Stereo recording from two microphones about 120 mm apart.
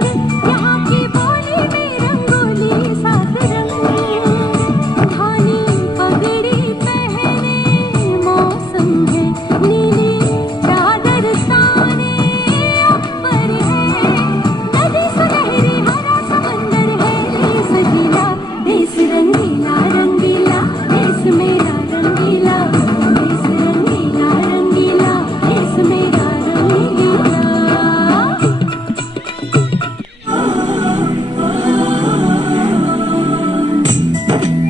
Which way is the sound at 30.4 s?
40° right (ahead or behind).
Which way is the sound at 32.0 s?
40° right (ahead or behind).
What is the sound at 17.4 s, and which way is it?
Music, 35° left (ahead or behind).